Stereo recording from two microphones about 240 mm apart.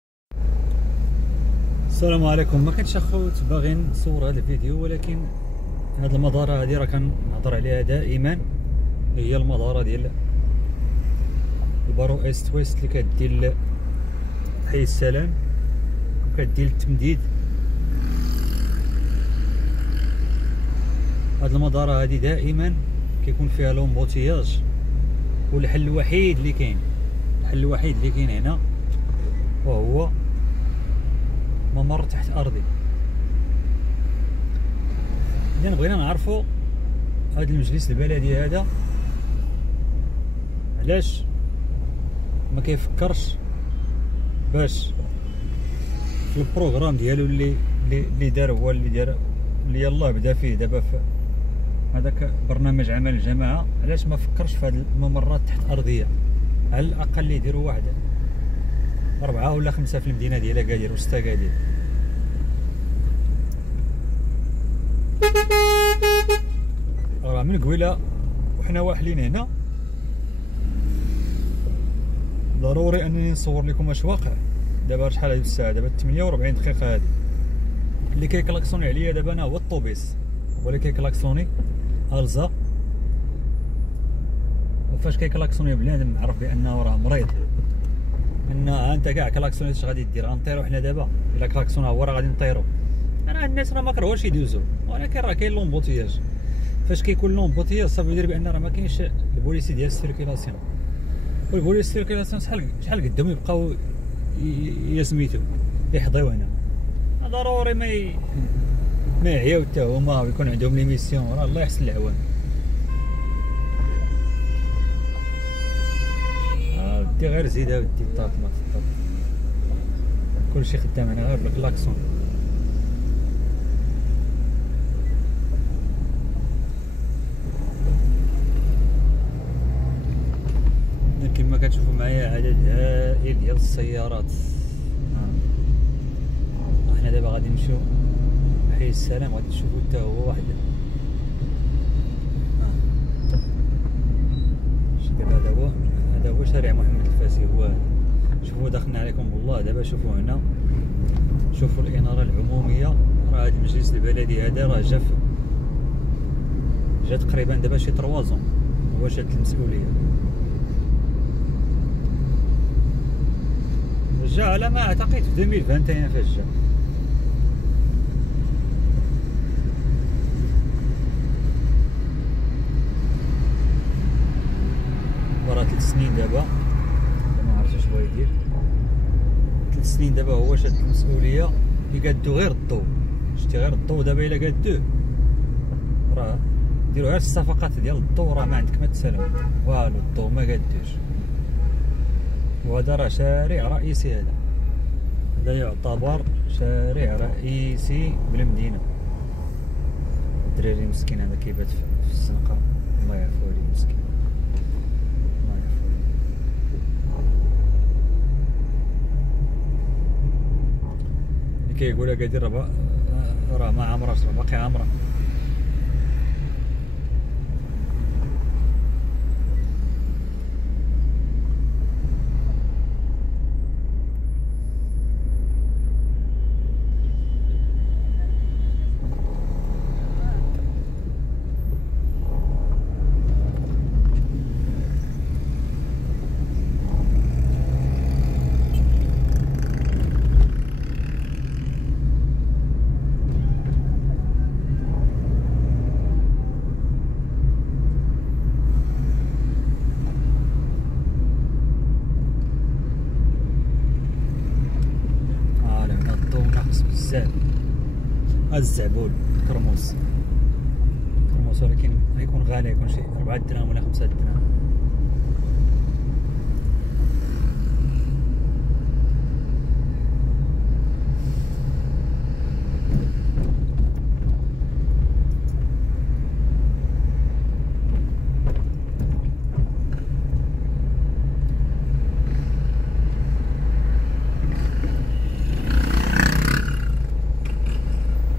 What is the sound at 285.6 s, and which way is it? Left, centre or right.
Roar, right.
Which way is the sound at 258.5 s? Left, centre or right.
Right.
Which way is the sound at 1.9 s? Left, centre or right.
Right.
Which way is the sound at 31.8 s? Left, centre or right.
Right.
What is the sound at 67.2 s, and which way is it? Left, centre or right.
Speech, right.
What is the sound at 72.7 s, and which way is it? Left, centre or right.
Speech, right.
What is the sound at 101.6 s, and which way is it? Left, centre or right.
A man's voice, right.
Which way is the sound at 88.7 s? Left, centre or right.
Right.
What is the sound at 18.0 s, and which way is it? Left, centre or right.
Vehicle, right.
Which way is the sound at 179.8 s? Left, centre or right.
Right.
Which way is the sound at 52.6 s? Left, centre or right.
Right.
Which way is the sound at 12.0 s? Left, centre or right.
Right.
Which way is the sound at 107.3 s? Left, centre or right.
Right.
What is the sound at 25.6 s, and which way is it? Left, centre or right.
Speech, right.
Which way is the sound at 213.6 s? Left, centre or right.
Right.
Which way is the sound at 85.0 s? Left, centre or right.
Right.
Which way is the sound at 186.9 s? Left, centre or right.
Right.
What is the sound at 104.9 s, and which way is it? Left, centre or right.
A man's voice, right.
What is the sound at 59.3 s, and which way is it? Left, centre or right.
A man's voice, right.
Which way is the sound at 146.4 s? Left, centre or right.
Right.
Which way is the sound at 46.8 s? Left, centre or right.
Right.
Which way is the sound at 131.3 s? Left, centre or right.
Right.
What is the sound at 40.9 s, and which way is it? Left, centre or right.
Speech, right.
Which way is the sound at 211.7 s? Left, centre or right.
Right.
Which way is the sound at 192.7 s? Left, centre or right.
Right.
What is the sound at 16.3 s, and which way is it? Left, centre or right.
Speech, right.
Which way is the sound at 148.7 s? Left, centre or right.
Right.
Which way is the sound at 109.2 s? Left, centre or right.
Right.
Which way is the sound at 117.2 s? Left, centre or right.
Right.